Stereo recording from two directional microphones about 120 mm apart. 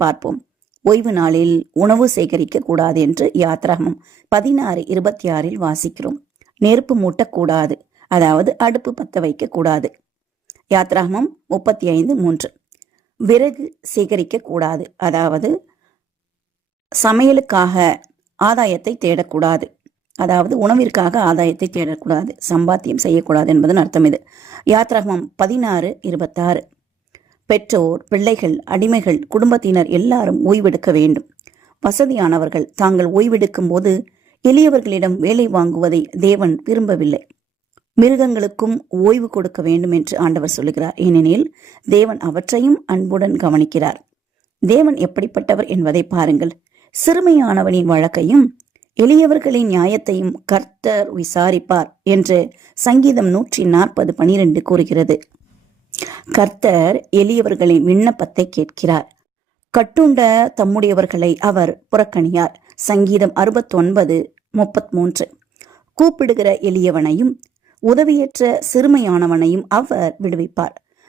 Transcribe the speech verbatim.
பார்ப்போம். ஓய்வு நாளில் உணவு சேகரிக்க கூடாது என்று யாத்ராகமம் பதினாறு இருபத்தி ஆறில் வாசிக்கிறோம். நெருப்பு மூட்டக்கூடாது, அதாவது அடுப்பு பத்த வைக்க கூடாது. யாத்ராகமம் முப்பத்தி ஐந்து மூன்று. விறகு சேகரிக்க கூடாது, அதாவது சமையலுக்காக ஆதாயத்தை தேடக்கூடாது, அதாவது உணவிற்காக ஆதாயத்தை தேடக்கூடாது, சம்பாத்தியம் செய்யக்கூடாது என்பதன் அர்த்தம் இது. யாத்ராகமம் பதினாறு இருபத்தாறு. பெற்றோர், பிள்ளைகள், அடிமைகள், குடும்பத்தினர் எல்லாரும் ஓய்வெடுக்க வேண்டும். வசதியானவர்கள் தாங்கள் ஓய்வெடுக்கும் போது எளியவர்களிடம் வேலை வாங்குவதை தேவன் விரும்பவில்லை. மிருகங்களுக்கும் ஓய்வு கொடுக்க வேண்டும் என்று ஆண்டவர் சொல்லுகிறார். ஏனெனில் தேவன் அவற்றையும் அன்புடன் கவனிக்கிறார். தேவன் எப்படிப்பட்டவர் என்பதை பாருங்கள். சிறுமையானவனின் வழக்கையும் எளியவர்களின் நியாயத்தையும் கர்த்தர் விசாரிப்பார் என்று சங்கீதம் நூற்றி நாற்பது பனிரெண்டு கூறுகிறது. கர்த்தர் எளியவர்களின் விண்ணப்பத்தை கேட்கிறார். கட்டுண்ட தம்முடையவர்களை அவர் புறக்கணியார். சங்கீதம் அறுபத்தி ஒன்பது முப்பத்தி மூன்று. கூப்பிடுகிற எளியவனையும் உதவியற்ற சிறுமையானவனையும் அவர் விடுவிப்பார்.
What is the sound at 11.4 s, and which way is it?
A woman's voice, 25° right (ahead or behind).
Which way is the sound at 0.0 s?
25° right (ahead or behind).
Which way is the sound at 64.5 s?
5° right (ahead or behind).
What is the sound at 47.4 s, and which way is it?
Speech, 25° right (ahead or behind).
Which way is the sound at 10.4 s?
25° right (ahead or behind).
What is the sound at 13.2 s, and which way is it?
A woman's voice, 30° right (ahead or behind).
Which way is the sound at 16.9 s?
25° right (ahead or behind).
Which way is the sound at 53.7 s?
25° right (ahead or behind).